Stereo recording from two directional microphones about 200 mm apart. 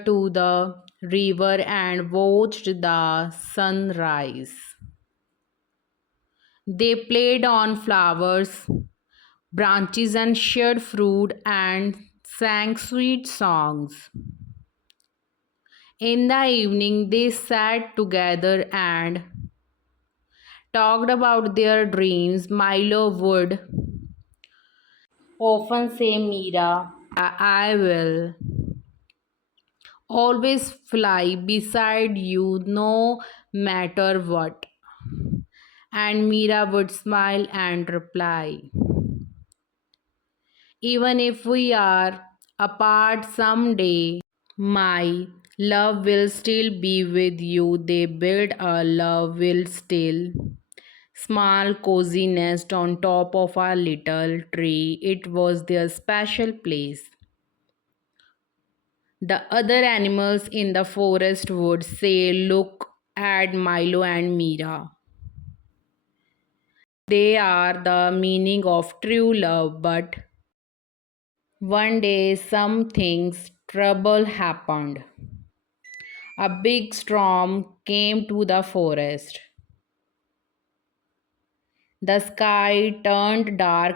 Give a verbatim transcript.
to the river and watched the sunrise. They played on flowers, branches and shared fruit and sang sweet songs. In the evening, they sat together and talked about their dreams. Milo would often say, Mira, I will always fly beside you no matter what. And Mira would smile and reply, even if we are apart someday, my love will still be with you. They built a love will still small cozy nest on top of a little tree. It was their special place. The other animals in the forest would say, look at Milo and Mira. They are the meaning of true love. But one day something's trouble happened. A big storm came to the forest. The sky turned dark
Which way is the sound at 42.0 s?
40° left (ahead or behind).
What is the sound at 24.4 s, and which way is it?
Clicking, 40° left (ahead or behind).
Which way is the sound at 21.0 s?
40° left (ahead or behind).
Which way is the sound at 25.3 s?
15° left (ahead or behind).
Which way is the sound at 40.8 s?
40° left (ahead or behind).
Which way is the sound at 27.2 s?
45° left (ahead or behind).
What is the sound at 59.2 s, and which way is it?
A woman's voice, 45° left (ahead or behind).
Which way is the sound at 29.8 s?
40° left (ahead or behind).